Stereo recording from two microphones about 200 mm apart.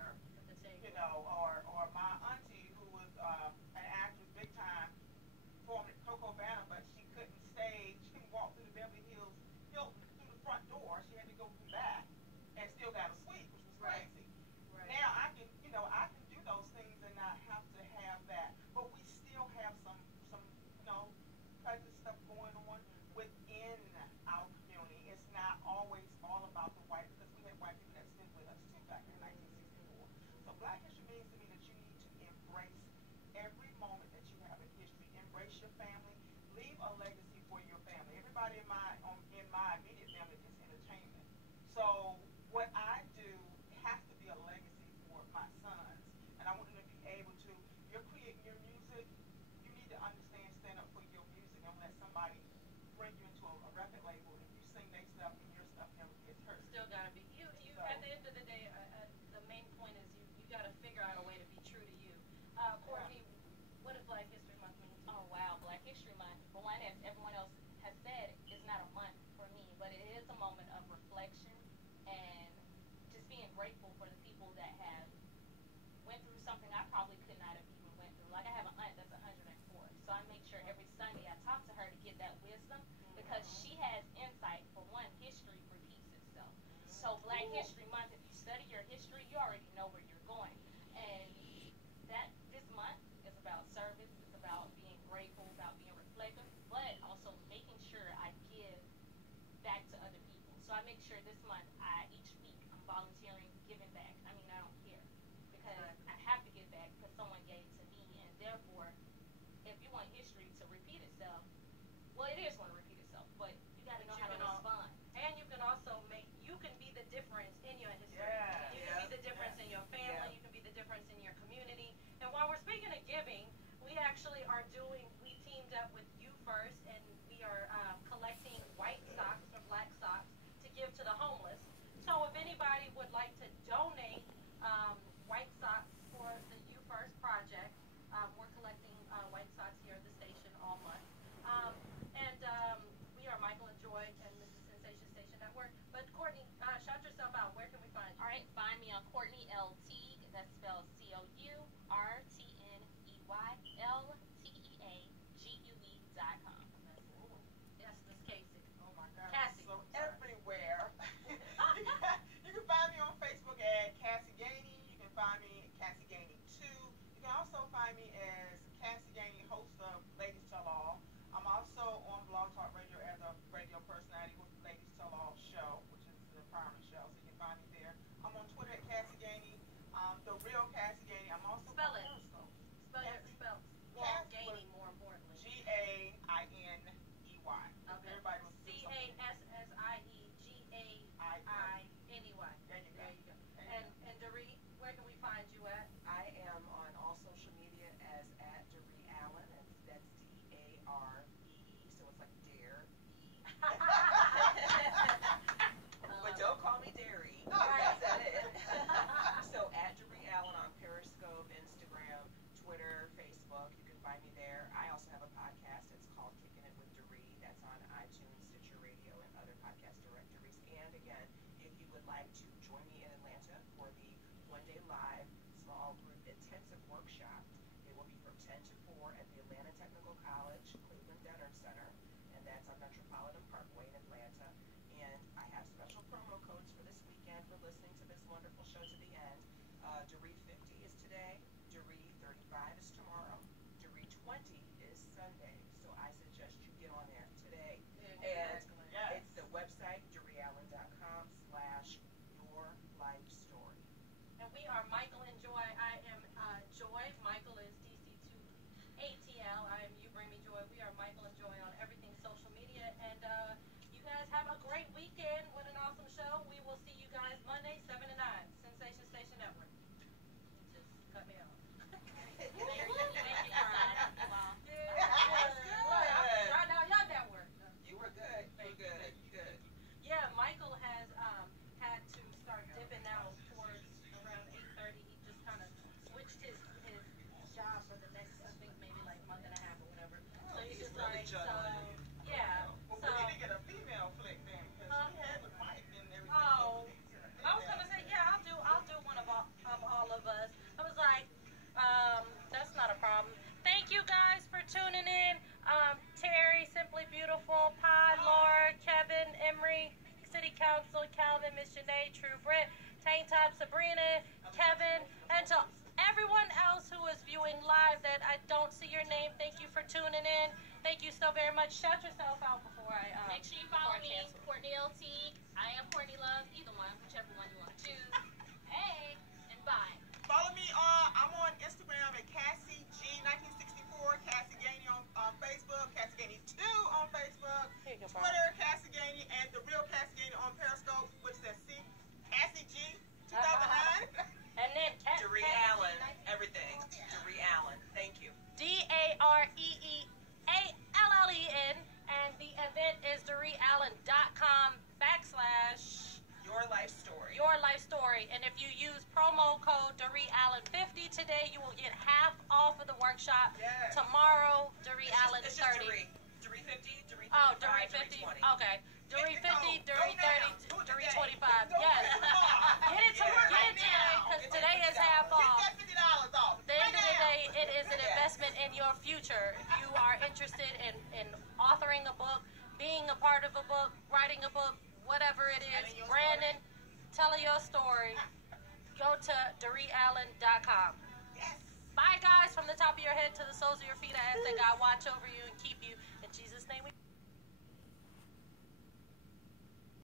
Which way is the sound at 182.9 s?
30° right (ahead or behind).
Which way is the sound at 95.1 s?
30° right (ahead or behind).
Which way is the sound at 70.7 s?
35° right (ahead or behind).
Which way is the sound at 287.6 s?
35° right (ahead or behind).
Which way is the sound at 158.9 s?
30° right (ahead or behind).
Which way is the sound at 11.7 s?
35° right (ahead or behind).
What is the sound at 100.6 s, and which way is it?
A woman's voice, 30° right (ahead or behind).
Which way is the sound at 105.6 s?
30° right (ahead or behind).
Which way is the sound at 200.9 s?
40° right (ahead or behind).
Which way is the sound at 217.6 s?
40° right (ahead or behind).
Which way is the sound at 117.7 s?
30° right (ahead or behind).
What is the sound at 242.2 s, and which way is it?
Vehicle, 40° right (ahead or behind).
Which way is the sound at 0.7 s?
35° right (ahead or behind).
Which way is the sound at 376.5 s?
30° right (ahead or behind).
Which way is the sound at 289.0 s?
35° right (ahead or behind).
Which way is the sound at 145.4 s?
30° right (ahead or behind).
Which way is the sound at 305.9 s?
30° right (ahead or behind).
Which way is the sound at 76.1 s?
30° right (ahead or behind).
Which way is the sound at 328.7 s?
30° right (ahead or behind).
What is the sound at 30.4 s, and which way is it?
Speech, 35° right (ahead or behind).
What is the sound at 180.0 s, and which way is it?
Speech, 30° right (ahead or behind).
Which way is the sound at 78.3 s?
30° right (ahead or behind).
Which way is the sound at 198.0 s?
30° right (ahead or behind).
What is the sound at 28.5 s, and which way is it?
Vehicle, 35° right (ahead or behind).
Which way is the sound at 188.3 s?
30° right (ahead or behind).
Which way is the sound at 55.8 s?
35° right (ahead or behind).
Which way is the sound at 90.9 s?
30° right (ahead or behind).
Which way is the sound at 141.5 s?
25° right (ahead or behind).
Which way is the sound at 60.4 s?
30° right (ahead or behind).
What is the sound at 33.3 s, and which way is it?
Vehicle, 35° right (ahead or behind).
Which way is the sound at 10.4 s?
35° right (ahead or behind).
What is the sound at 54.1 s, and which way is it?
Speech, 30° right (ahead or behind).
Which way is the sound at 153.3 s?
30° right (ahead or behind).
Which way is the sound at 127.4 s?
35° right (ahead or behind).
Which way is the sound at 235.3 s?
35° right (ahead or behind).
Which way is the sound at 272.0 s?
30° right (ahead or behind).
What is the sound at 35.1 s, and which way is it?
Vehicle, 35° right (ahead or behind).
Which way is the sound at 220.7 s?
35° right (ahead or behind).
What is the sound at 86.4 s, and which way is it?
Vehicle, 30° right (ahead or behind).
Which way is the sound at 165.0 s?
30° right (ahead or behind).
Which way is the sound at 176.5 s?
40° right (ahead or behind).